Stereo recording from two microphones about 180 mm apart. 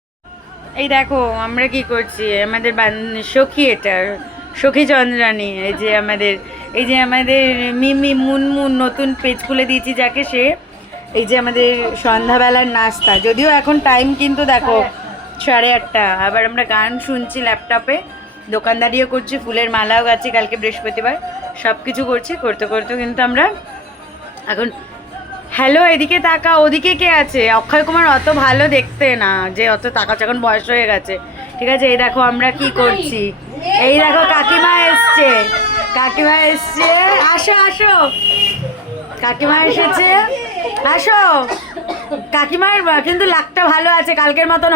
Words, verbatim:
এই দেখো আমরা কি করছি, আমাদের সখী, এটা সখী চন্দ্রানী, এই যে আমাদের এই যে আমাদের মিমি মুনমুন নতুন পেজ খুলে দিয়েছি যাকে, সে এই যে আমাদের সন্ধ্যাবেলার নাস্তা, যদিও এখন টাইম কিন্তু দেখো সাড়ে আটটা, আবার আমরা গান শুনছি ল্যাপটপে, দোকানদারিও করছি, ফুলের মালাও গাছি, কালকে বৃহস্পতিবার, সব কিছু করছি, করতে করতে কিন্তু আমরা এখন, হ্যালো এদিকে তাকা, ওদিকে কে আছে? অক্ষয় কুমার অত ভালো দেখতে না, যে অত তাকা, এখন বয়স হয়ে গেছে, ঠিক আছে। এই দেখো আমরা কি করছি, এই দেখো কাকিমা এসছে, কাকিমা এসছে, আসো আসো, কাকিমা এসেছে, আসো। কাকিমার কিন্তু লাকটা ভালো আছে, কালকের মতন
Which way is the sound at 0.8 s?
Centre (ahead or behind).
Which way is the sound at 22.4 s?
5° left (ahead or behind).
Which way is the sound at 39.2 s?
20° left (ahead or behind).